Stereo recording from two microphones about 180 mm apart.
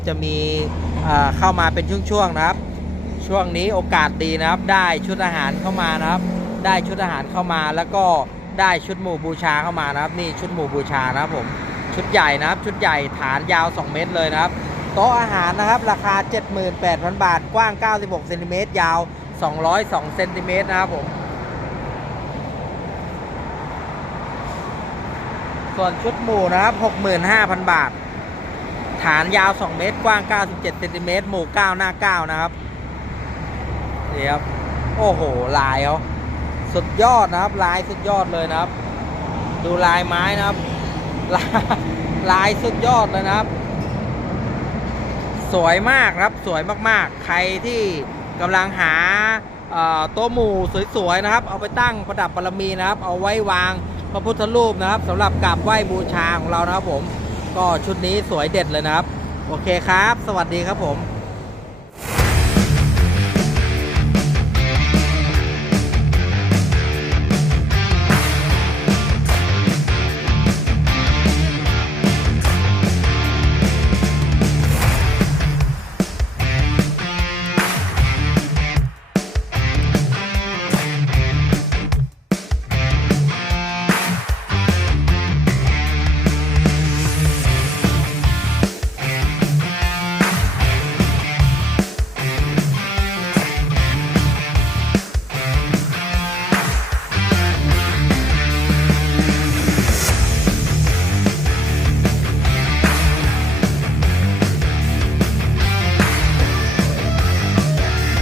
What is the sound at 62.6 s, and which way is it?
Music, centre (ahead or behind).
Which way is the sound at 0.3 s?
15° right (ahead or behind).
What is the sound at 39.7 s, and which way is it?
Speech, centre (ahead or behind).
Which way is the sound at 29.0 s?
5° right (ahead or behind).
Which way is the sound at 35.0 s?
10° right (ahead or behind).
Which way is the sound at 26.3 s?
20° right (ahead or behind).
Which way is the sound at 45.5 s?
10° right (ahead or behind).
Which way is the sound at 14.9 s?
20° right (ahead or behind).